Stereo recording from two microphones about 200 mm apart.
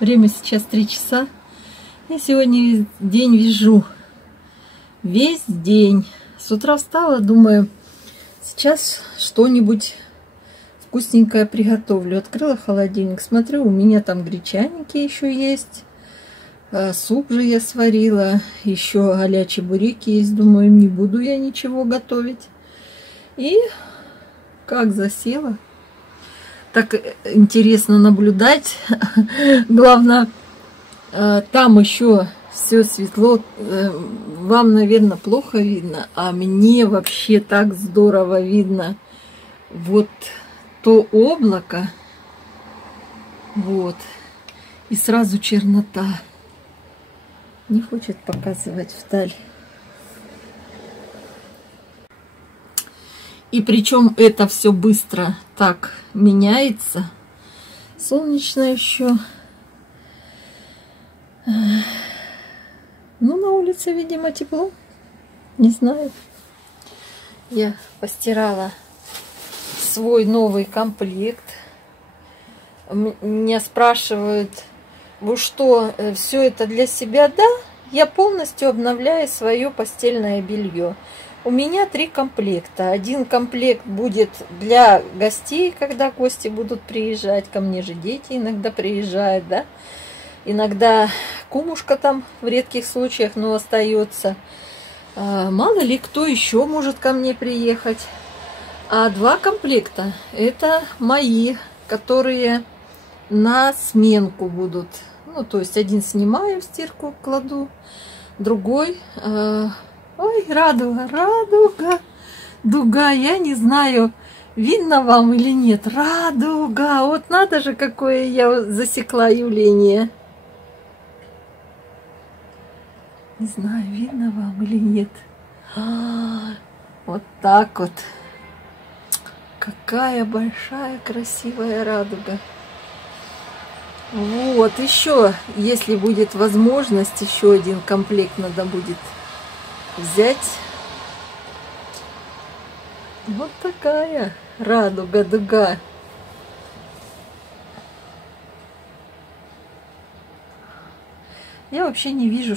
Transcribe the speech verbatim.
Время сейчас три часа. Я сегодня весь день вяжу. Весь день. С утра встала, думаю, сейчас что-нибудь вкусненькое приготовлю. Открыла холодильник, смотрю, у меня там гречаники еще есть. Суп же я сварила. Еще а-ля чебуреки есть. Думаю, не буду я ничего готовить. И как засела. Так интересно наблюдать. Главное, там еще все светло. Вам, наверное, плохо видно, а мне вообще так здорово видно. Вот то облако. Вот. И сразу чернота. Не хочет показывать вдаль. И причем это все быстро так меняется. Солнечно еще. Ну, на улице, видимо, тепло. Не знаю. Я постирала свой новый комплект. Меня спрашивают, вы что, все это для себя? Да, я полностью обновляю свое постельное белье. У меня три комплекта. Один комплект будет для гостей, когда гости будут приезжать. Ко мне же дети иногда приезжают, да. Иногда кумушка там в редких случаях, но остается. Мало ли кто еще может ко мне приехать. А два комплекта это мои, которые на сменку будут. Ну, то есть один снимаю, в стирку кладу, другой... Ой, радуга, радуга, дуга, я не знаю, видно вам или нет. Радуга, вот надо же, какое я засекла явление. Не знаю, видно вам или нет. А, вот так вот. Какая большая красивая радуга. Вот, еще, если будет возможность, еще один комплект надо будет взять. Вот такая радуга, дуга. Я вообще не вижу,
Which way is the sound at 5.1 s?
30° left (ahead or behind).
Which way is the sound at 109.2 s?
20° left (ahead or behind).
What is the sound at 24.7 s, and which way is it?
Speech, 20° left (ahead or behind).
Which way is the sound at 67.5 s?
15° left (ahead or behind).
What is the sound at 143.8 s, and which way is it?
Speech, 15° left (ahead or behind).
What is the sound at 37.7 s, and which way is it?
Speech, 10° right (ahead or behind).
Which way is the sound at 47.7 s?
10° left (ahead or behind).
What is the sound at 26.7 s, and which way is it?
Speech, 10° left (ahead or behind).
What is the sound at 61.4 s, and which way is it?
Gasp, 25° left (ahead or behind).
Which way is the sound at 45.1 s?
5° left (ahead or behind).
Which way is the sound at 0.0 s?
25° left (ahead or behind).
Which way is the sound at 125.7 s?
10° left (ahead or behind).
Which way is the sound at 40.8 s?
5° left (ahead or behind).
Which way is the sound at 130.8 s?
15° left (ahead or behind).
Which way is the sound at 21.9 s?
15° left (ahead or behind).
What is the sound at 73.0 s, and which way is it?
A woman's voice, 10° left (ahead or behind).